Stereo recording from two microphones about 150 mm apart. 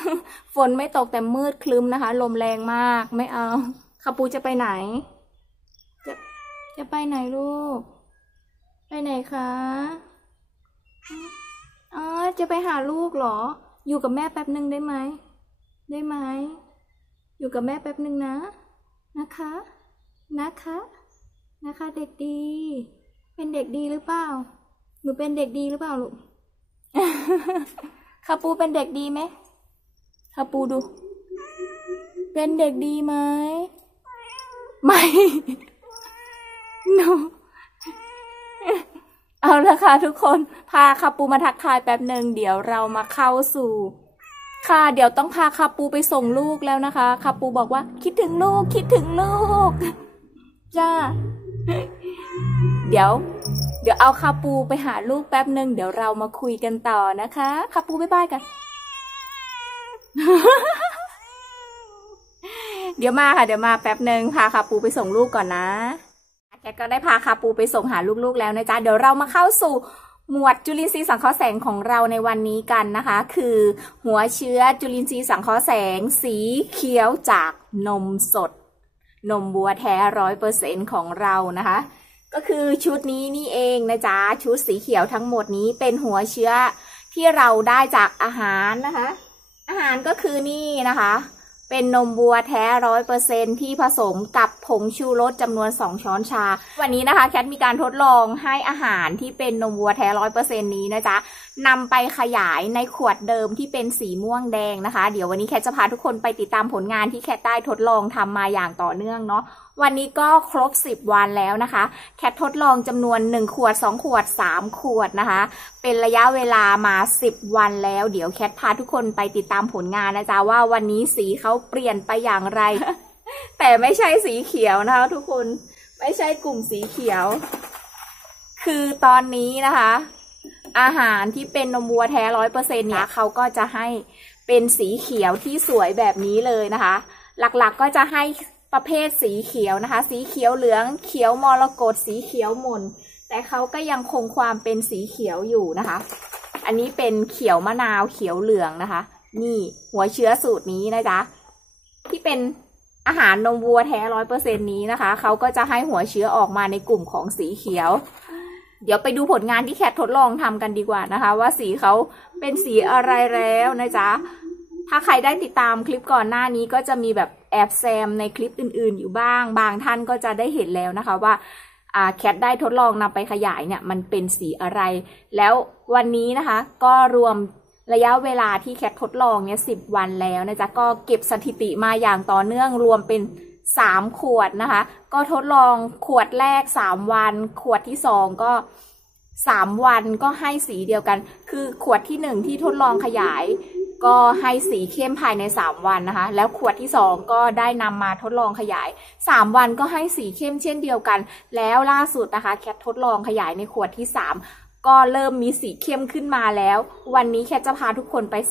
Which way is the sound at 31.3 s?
20° left (ahead or behind).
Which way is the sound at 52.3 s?
25° left (ahead or behind).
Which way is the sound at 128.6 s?
Centre (ahead or behind).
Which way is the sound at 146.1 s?
20° left (ahead or behind).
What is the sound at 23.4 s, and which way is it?
Speech, centre (ahead or behind).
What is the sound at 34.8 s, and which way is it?
Speech, centre (ahead or behind).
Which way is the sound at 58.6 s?
10° left (ahead or behind).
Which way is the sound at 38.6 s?
Centre (ahead or behind).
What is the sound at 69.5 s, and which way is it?
A woman's voice, centre (ahead or behind).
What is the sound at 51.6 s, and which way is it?
Music, centre (ahead or behind).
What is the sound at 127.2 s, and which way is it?
Speech, 20° left (ahead or behind).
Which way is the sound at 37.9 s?
15° left (ahead or behind).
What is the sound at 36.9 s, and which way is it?
Humming, 5° right (ahead or behind).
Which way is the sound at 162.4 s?
Centre (ahead or behind).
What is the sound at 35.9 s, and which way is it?
Cat, 15° left (ahead or behind).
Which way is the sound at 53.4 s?
15° right (ahead or behind).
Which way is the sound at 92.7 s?
Centre (ahead or behind).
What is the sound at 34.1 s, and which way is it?
Cat, 10° left (ahead or behind).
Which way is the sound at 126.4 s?
5° left (ahead or behind).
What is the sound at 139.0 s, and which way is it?
A woman's voice, centre (ahead or behind).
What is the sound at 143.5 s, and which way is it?
A woman's voice, centre (ahead or behind).